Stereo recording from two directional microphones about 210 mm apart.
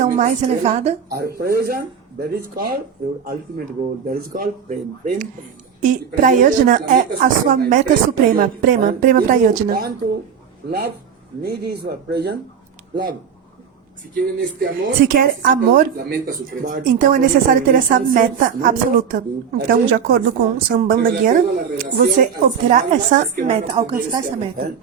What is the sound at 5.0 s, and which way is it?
Speech, 40° right (ahead or behind).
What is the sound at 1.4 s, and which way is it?
Speech, 45° right (ahead or behind).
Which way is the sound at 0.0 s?
35° right (ahead or behind).